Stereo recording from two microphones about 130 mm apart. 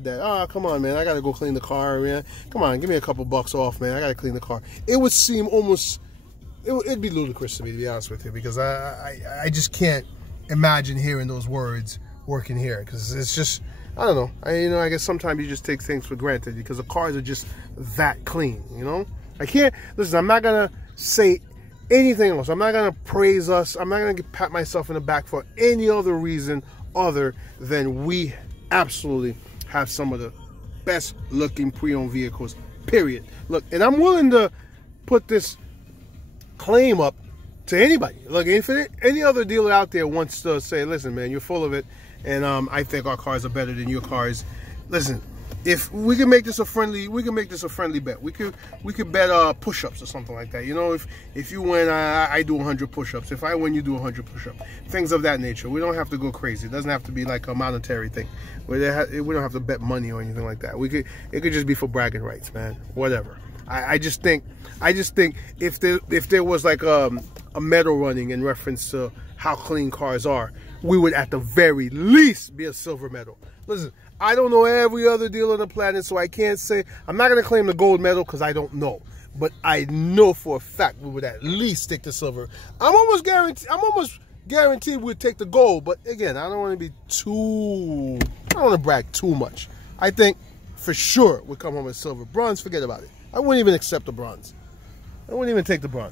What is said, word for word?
that, oh, come on, man, I gotta go clean the car, man. Come on, give me a couple bucks off, man. I gotta clean the car. It would seem almost, it, it'd be ludicrous to me, to be honest with you, because I, I, I just can't imagine hearing those words working here, because it's just, I don't know. I, you know, I guess sometimes you just take things for granted because the cars are just that clean, you know? I can't, listen, I'm not gonna say anything else. I'm not gonna praise us. I'm not gonna pat myself in the back for any other reason other than we absolutely have some of the best looking pre-owned vehicles, period. Look, and I'm willing to put this claim up to anybody. Look, if any other dealer out there wants to say, listen, man, you're full of it, and um, I think our cars are better than your cars. Listen, if we can make this a friendly, we can make this a friendly bet. We could, we could bet uh, push-ups or something like that. You know, if if you win, I, I do one hundred push-ups. If I win, you do one hundred push-ups. Things of that nature. We don't have to go crazy. It doesn't have to be like a monetary thing. We don't have to bet money or anything like that. We could, it could just be for bragging rights, man. Whatever. I, I just think, I just think if there, if there was like um, a medal running in reference to how clean cars are, we would at the very least be a silver medal. Listen, I don't know every other dealer on the planet, so I can't say, I'm not going to claim the gold medal because I don't know. But I know for a fact we would at least take the silver. I'm almost guaranteed, I'm almost guaranteed we'd take the gold. But again, I don't want to be too, I don't want to brag too much. I think for sure we'd come home with silver. Bronze, forget about it. I wouldn't even accept the bronze. I wouldn't even take the bronze.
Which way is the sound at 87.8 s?
50° left (ahead or behind).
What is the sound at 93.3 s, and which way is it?
Speech, 55° left (ahead or behind).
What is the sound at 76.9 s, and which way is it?
Speech, 20° right (ahead or behind).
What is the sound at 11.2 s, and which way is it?
Speech, 5° left (ahead or behind).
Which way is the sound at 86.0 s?
30° left (ahead or behind).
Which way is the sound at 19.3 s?
5° right (ahead or behind).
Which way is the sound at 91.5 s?
30° left (ahead or behind).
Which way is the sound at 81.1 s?
20° left (ahead or behind).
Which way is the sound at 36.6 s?
5° right (ahead or behind).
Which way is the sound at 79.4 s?
15° right (ahead or behind).